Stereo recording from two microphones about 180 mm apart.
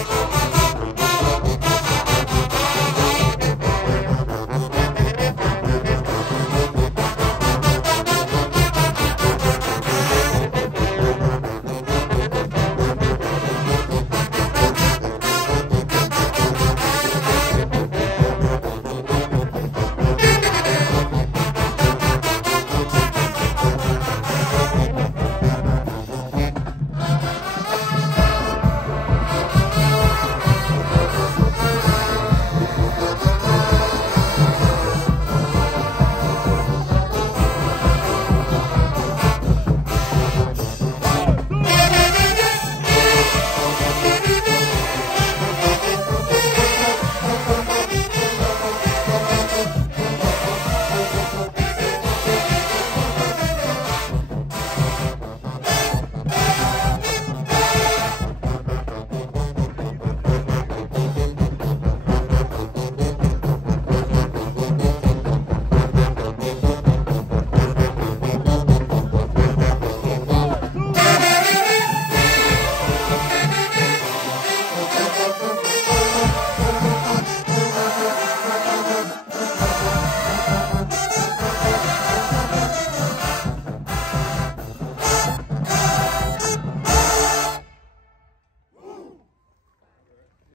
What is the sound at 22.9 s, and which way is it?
Music, centre (ahead or behind).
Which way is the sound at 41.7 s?
50° left (ahead or behind).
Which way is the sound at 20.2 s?
65° left (ahead or behind).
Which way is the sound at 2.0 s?
Centre (ahead or behind).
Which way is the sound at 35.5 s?
20° right (ahead or behind).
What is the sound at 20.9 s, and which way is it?
Music, centre (ahead or behind).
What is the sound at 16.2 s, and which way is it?
Music, centre (ahead or behind).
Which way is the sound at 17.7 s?
Centre (ahead or behind).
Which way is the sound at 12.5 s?
Centre (ahead or behind).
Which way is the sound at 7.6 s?
Centre (ahead or behind).